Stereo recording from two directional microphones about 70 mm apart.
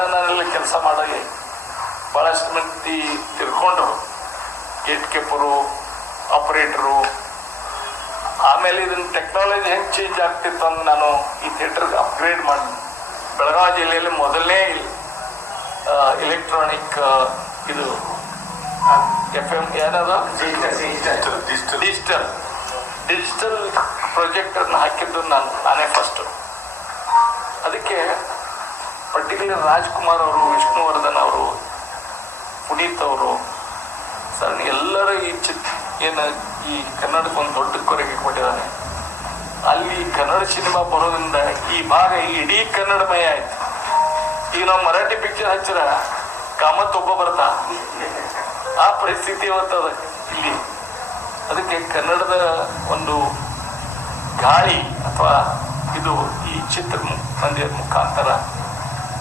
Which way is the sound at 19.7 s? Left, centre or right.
Left.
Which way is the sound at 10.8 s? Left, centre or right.
Left.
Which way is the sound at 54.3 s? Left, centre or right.
Left.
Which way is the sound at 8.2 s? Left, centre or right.
Left.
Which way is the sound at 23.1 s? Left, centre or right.
Left.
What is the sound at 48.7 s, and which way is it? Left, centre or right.
Speech, left.